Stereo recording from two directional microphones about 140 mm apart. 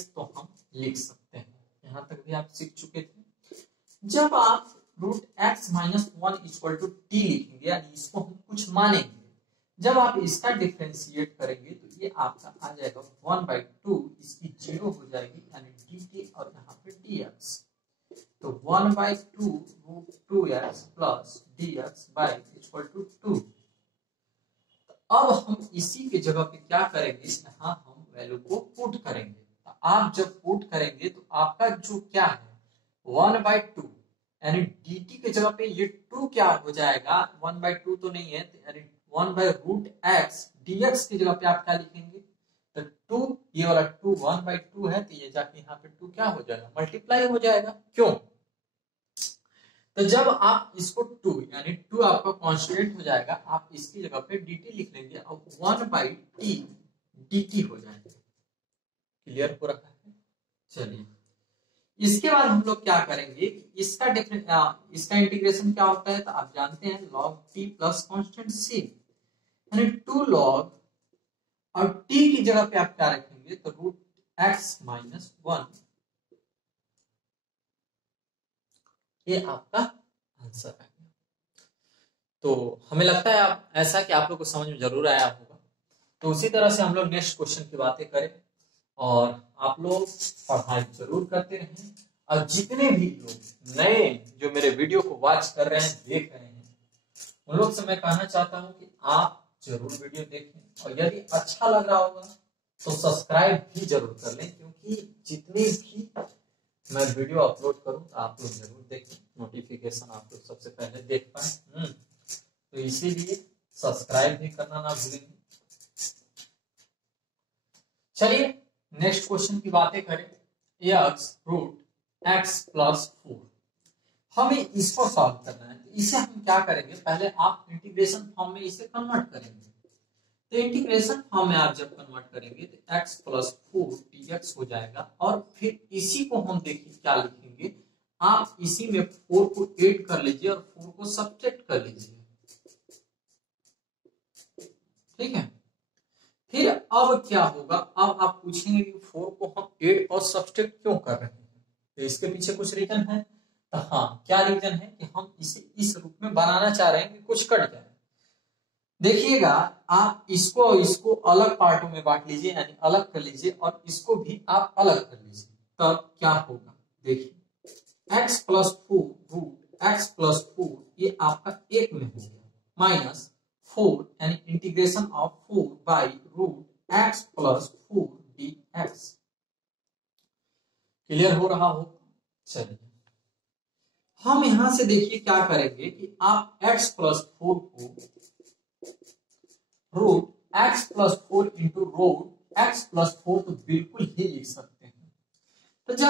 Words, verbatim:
तो हम लिख सकते हैं। यहां तक भी आप सीख चुके थे। जब आप root x minus one equal to T लिखेंगे, यानी इसको हम कुछ मानेंगे, जब आप इसका डिफरेंशिएट करेंगे तो ये आपका आ जाएगा वन बाई टू, इसकी जीरो हो जाएगी यानी डी टी और यहाँ पे डी एक्स। तो one by two root two x plus D x by equal to to. अब हम इसी के जगह पे क्या करेंगे, यहाँ हम वैल्यू को पुट करेंगे। तो आप जब पुट करेंगे तो आपका जो क्या है वन बाई टू यानी dt के जगह पे ये टू क्या हो जाएगा, वन बाई टू तो नहीं है, यानी one by root x dx की जगह पे आप क्या लिखेंगे, तो टू, ये वाला टू वन बाई टू है तो ये जाके यहाँ पे टू क्या हो जाएगा, मल्टीप्लाई हो जाएगा। क्यों? तो जब आप इसको टू यानी टू आपका कांस्टेंट हो जाएगा, आप इसकी जगह पे dt लिख लेंगे और वन बाई टी dt हो जाएगा। क्लियर हो रखा है? चलिए इसके बाद हम लोग क्या करेंगे, इसका डिफरेंट इसका इंटीग्रेशन क्या होता है, तो आप जानते हैं log t plus constant c, यानी टू log और t की जगह पे आप क्या रखेंगे, तो रूट एक्स माइनस वन। ये आपका आंसर है। तो हमें लगता है आप ऐसा कि आप लोग को समझ में जरूर आया होगा। तो उसी तरह से हम लोग नेक्स्ट क्वेश्चन की बातें करें और आप लोग पढ़ाई जरूर करते रहें। और जितने भी लोग नए जो मेरे वीडियो को वॉच कर रहे हैं, देख रहे हैं, उन लोग से मैं कहना चाहता हूं कि आप जरूर वीडियो देखें और यदि अच्छा लग रहा होगा तो सब्सक्राइब भी जरूर कर लें, क्योंकि जितने भी मैं वीडियो अपलोड करूं तो आप लोग जरूर देखें, नोटिफिकेशन आप लोग सबसे पहले देख पाए। तो इसीलिए सब्सक्राइब भी करना ना भूलेंगे। चलिए नेक्स्ट क्वेश्चन की बातें करें। X root x plus four, हमें इसको सॉल्व करना है। तो इसे हम क्या करेंगे, पहले आप इंटीग्रेशन फॉर्म में इसे कन्वर्ट करेंगे। तो इंटीग्रेशन फॉर्म में आप जब कन्वर्ट करेंगे तो x plus four D x हो जाएगा। और फिर इसी को हम देखिए क्या लिखेंगे, आप इसी में फोर को ऐड कर लीजिए और फोर को सब्ट्रैक्ट कर लीजिए। ठीक है, फिर अब क्या होगा, अब आप पूछेंगे कि फोर को हम ऐड और सब्ट्रैक्ट क्यों कर रहे हैं, तो इसके पीछे कुछ रीजन है। तो हाँ, क्या रीजन है कि हम इसे इस रूप में बनाना चाह रहे हैं कि कुछ कट जाए। देखिएगा, आप इसको और इसको अलग पार्टों में बांट लीजिए, यानी अलग कर लीजिए, और इसको भी आप अलग कर लीजिए, तब क्या होगा। देखिए x plus four root x plus four ये आपका एक में हो गया, माइनस फोर यानी integration of four by root x plus four D x. Clear हो रहा हो? चलिए हम यहां से देखिए क्या करेंगे कि आप x प्लस फोर को root x plus four into root x plus four तो बिल्कुल ही लिख सकते हैं। तो जब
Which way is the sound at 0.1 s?
30° right (ahead or behind).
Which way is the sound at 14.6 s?
25° right (ahead or behind).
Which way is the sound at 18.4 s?
25° right (ahead or behind).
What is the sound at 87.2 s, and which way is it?
A man's voice, 40° right (ahead or behind).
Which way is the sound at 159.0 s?
30° right (ahead or behind).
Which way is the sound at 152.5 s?
30° right (ahead or behind).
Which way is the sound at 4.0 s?
25° right (ahead or behind).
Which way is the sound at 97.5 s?
30° right (ahead or behind).